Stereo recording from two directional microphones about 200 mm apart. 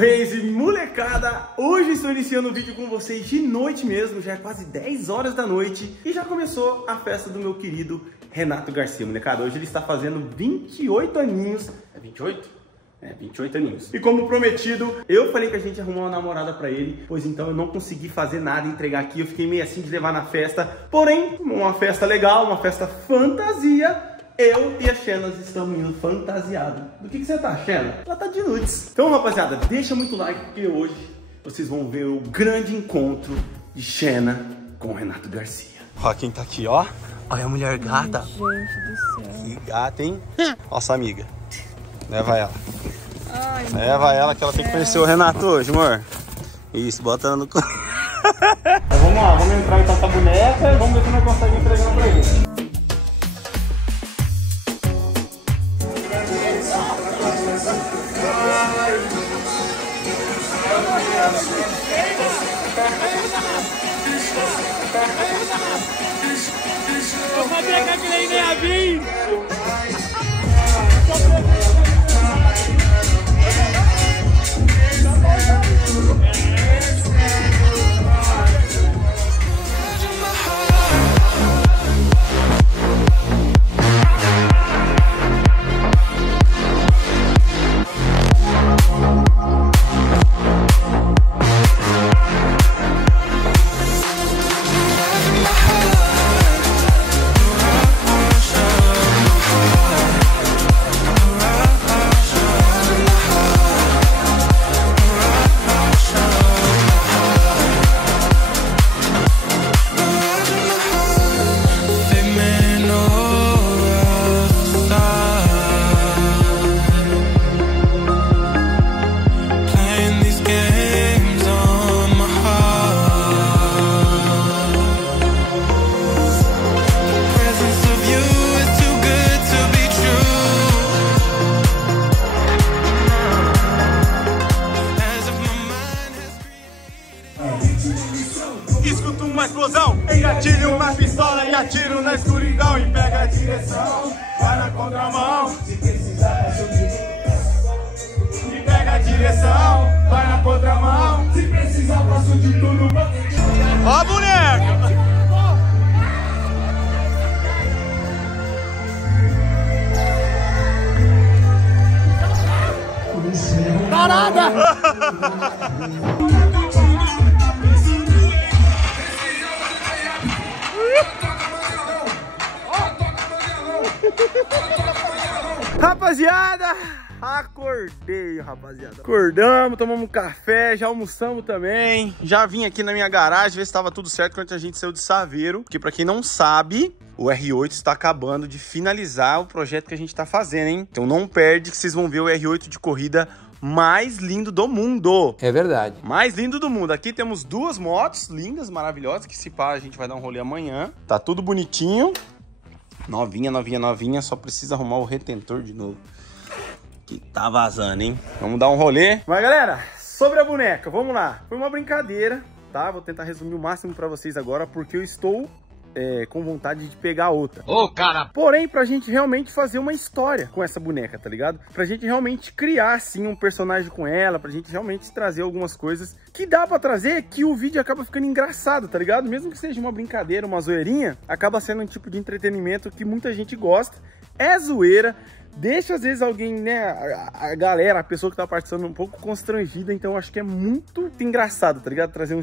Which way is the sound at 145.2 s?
5° right (ahead or behind).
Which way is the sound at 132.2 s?
Centre (ahead or behind).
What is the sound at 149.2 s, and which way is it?
Music, centre (ahead or behind).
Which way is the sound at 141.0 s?
35° right (ahead or behind).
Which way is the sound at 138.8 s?
5° left (ahead or behind).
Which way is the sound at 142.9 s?
10° left (ahead or behind).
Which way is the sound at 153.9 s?
Centre (ahead or behind).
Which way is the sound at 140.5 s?
15° right (ahead or behind).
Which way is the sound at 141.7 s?
10° right (ahead or behind).